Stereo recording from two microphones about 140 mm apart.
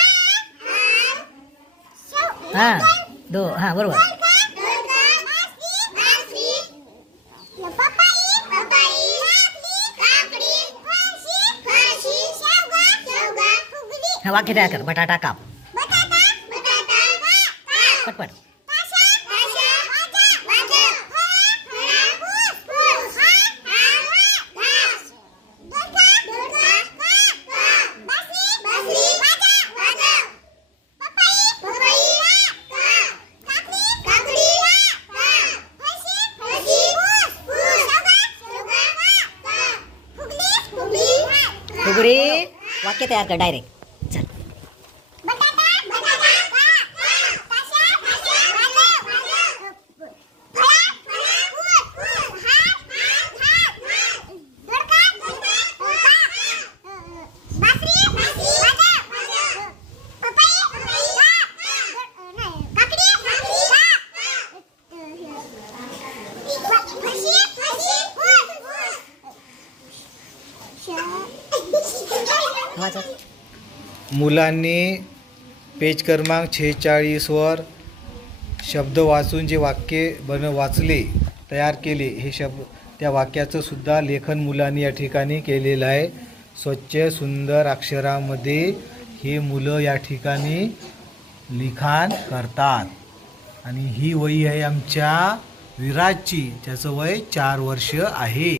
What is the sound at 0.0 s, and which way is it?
Crying, 30° right (ahead or behind).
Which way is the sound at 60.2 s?
60° right (ahead or behind).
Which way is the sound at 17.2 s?
25° right (ahead or behind).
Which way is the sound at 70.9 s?
45° right (ahead or behind).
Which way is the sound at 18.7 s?
25° right (ahead or behind).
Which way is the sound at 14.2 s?
10° right (ahead or behind).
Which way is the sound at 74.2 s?
Centre (ahead or behind).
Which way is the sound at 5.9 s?
65° right (ahead or behind).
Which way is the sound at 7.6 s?
25° right (ahead or behind).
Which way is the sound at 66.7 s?
50° right (ahead or behind).